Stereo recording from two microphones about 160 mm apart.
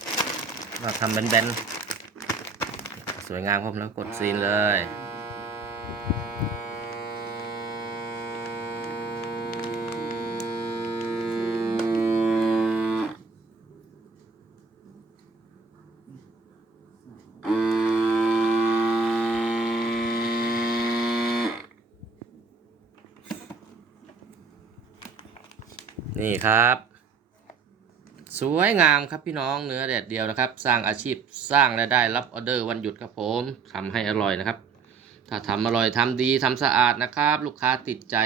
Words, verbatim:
เราทำแบนๆสวยงามครับแล้วกดซีนเลยนี่ครับสวยงามครับพี่น้องเนื้อแดดเดียวนะครับสร้างอาชีพสร้างรายได้รับออเดอร์วันหยุดครับผมทำให้อร่อยนะครับถ้าทำอร่อยทำดีทำสะอาดนะครับลูกค้าติดใจ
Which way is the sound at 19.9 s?
70° left (ahead or behind).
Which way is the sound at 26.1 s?
15° right (ahead or behind).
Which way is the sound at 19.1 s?
Centre (ahead or behind).